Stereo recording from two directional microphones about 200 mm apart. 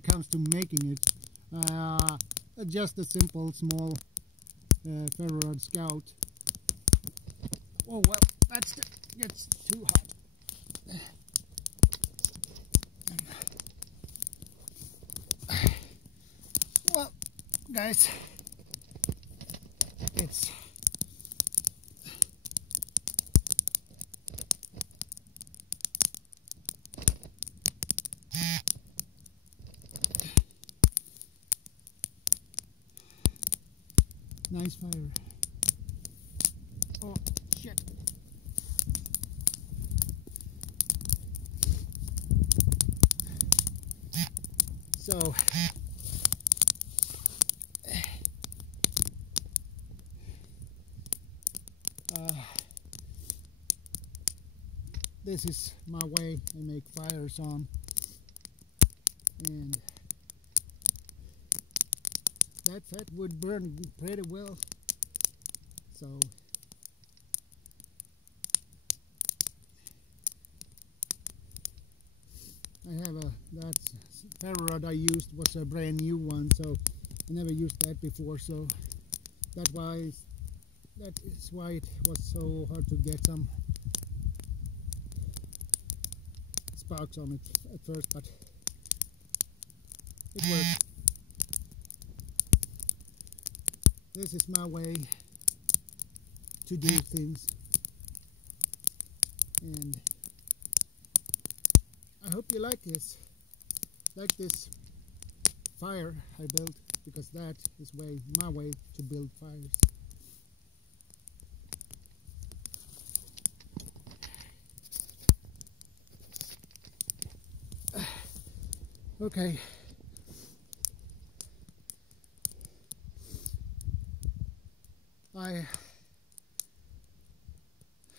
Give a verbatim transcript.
comes to making it. Uh, just a simple small uh, ferro rod Scout. Oh well, that's the, gets too hot. Well, guys, it's nice fire. Oh shit. So uh, this is my way I make fires on, and that fat would burn pretty well. So I have a, that ferro rod I used was a brand new one, so I never used that before, so that's why that is why it was so hard to get some sparks on it at first, but it worked. This is my way to do things, and I hope you like this, like this fire I built, because that is way my way to build fires. Okay. I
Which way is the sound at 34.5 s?
35° left (ahead or behind).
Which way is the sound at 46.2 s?
Centre (ahead or behind).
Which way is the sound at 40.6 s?
5° right (ahead or behind).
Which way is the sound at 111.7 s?
10° right (ahead or behind).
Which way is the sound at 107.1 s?
30° left (ahead or behind).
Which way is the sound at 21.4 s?
15° right (ahead or behind).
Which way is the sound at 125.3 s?
5° left (ahead or behind).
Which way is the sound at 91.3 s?
10° right (ahead or behind).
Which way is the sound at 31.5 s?
5° right (ahead or behind).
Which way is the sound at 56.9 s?
30° left (ahead or behind).